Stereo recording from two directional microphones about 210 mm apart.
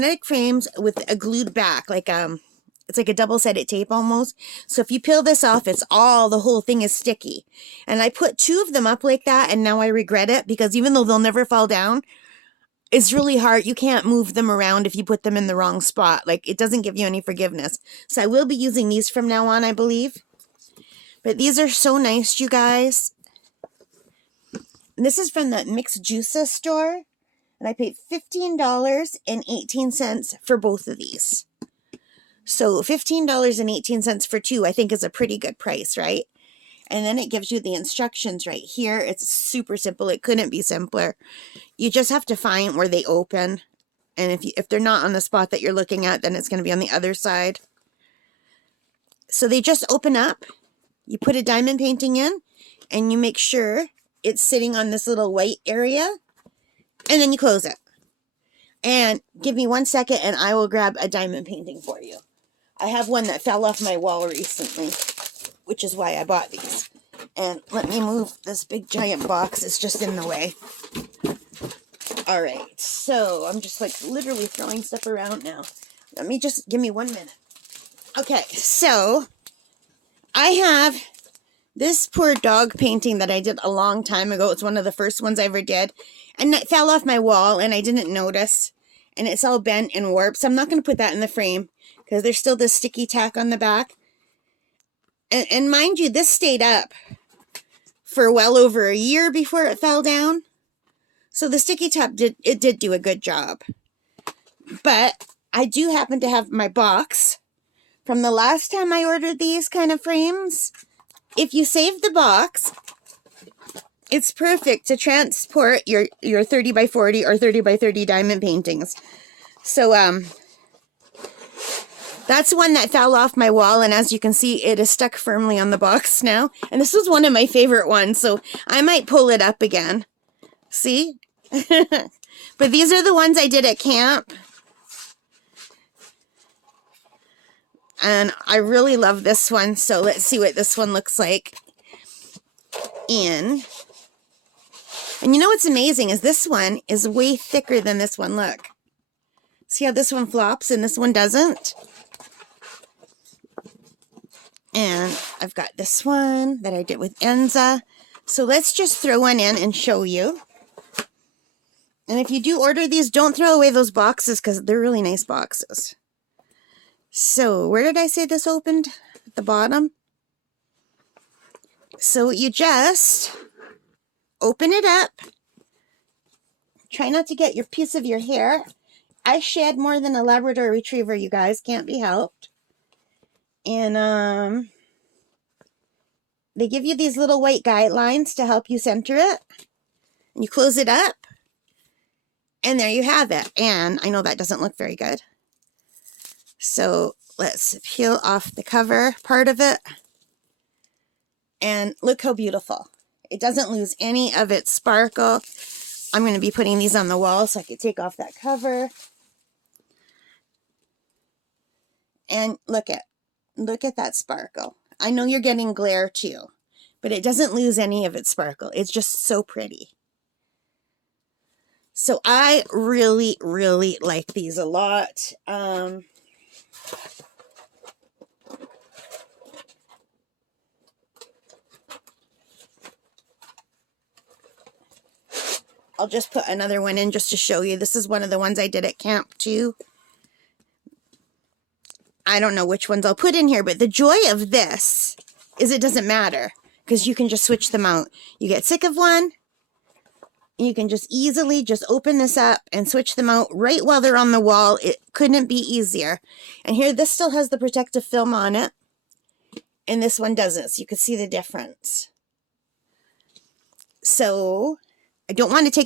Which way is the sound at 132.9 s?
45° right (ahead or behind).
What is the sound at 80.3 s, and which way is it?
A woman's voice, 30° right (ahead or behind).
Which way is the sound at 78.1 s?
60° right (ahead or behind).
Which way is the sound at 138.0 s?
50° right (ahead or behind).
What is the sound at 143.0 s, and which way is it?
Speech, 55° right (ahead or behind).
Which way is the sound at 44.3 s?
45° right (ahead or behind).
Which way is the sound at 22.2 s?
45° right (ahead or behind).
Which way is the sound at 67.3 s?
15° right (ahead or behind).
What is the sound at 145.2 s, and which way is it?
Speech, 50° right (ahead or behind).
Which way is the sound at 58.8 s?
35° right (ahead or behind).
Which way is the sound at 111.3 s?
25° right (ahead or behind).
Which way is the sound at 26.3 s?
10° right (ahead or behind).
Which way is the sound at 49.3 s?
45° right (ahead or behind).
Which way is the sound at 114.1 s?
35° right (ahead or behind).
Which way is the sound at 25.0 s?
35° right (ahead or behind).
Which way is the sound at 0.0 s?
45° right (ahead or behind).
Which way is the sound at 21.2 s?
45° right (ahead or behind).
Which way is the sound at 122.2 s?
40° right (ahead or behind).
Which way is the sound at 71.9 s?
45° right (ahead or behind).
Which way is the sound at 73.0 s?
50° right (ahead or behind).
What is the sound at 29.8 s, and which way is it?
Speech, 10° right (ahead or behind).